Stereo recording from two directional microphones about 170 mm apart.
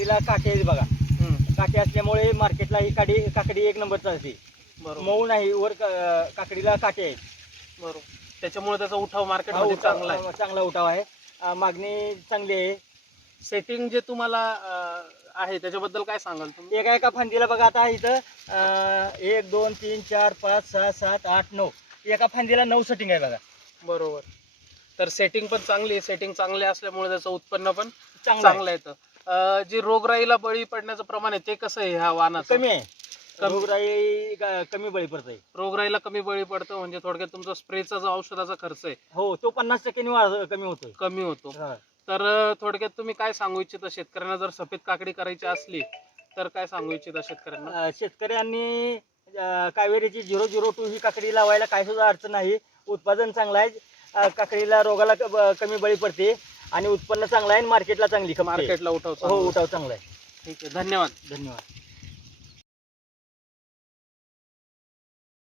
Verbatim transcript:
तिला काठी आहे बघा, काठी असल्यामुळे मार्केटला ही काडी काकडी एक नंबर चालते. बरोबर, मऊ नाही, वर काकडीला काठी आहे. बरोबर, त्याच्यामुळे त्याचा उठाव मार्केटमध्ये चांगला आहे, चांगला उठाव आहे, मागणी चांगली आहे. सेटिंग जे तुम्हाला आहे त्याच्याबद्दल काय सांगाल तुम्ही? एका एका फांदीला बघा आता इथं एक दोन तीन चार पाच सहा सात आठ नऊ, एका फांदीला नऊ सेटिंग आहे बघा. बरोबर, तर सेटिंग पण चांगली आहे. सेटिंग चांगले असल्यामुळे त्याचं उत्पन्न पण चांगलं येतं. जी रोगराईला बळी पडण्याचं प्रमाण आहे ते कसं आहे ह्या वाहनाचं? कमी आहे, रोगराई कमी बळी पडते. रोगराईला कमी बळी पडतं म्हणजे थोडक्यात तुमचा स्प्रेचा जो औषधाचा खर्च आहे हो तो पन्नास टक्क्यांनी कमी होतो कमी होतो तर थोडक्यात तुम्ही काय सांगू इच्छिता शेतकऱ्यांना, जर सफेद काकडी करायची असली तर काय सांगू इच्छिता शेतकऱ्यांना? शेतकऱ्यांनी कावेरीची झिरो झिरो टू ही काकडी लावायला काही सुद्धा अडचण नाही. उत्पादन चांगलं आहे, काकडीला रोगाला कमी बळी पडते आणि उत्पन्न चांगलं आहे, मार्केटला चांगली मार्केटला उठाव हो उठाव चांगला आहे. ठीक आहे, धन्यवाद. धन्यवाद.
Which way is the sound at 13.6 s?
5° right (ahead or behind).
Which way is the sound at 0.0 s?
35° left (ahead or behind).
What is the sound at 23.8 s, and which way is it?
Speech, 35° left (ahead or behind).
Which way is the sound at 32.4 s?
40° left (ahead or behind).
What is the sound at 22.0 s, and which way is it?
Speech, 50° left (ahead or behind).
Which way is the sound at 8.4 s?
Centre (ahead or behind).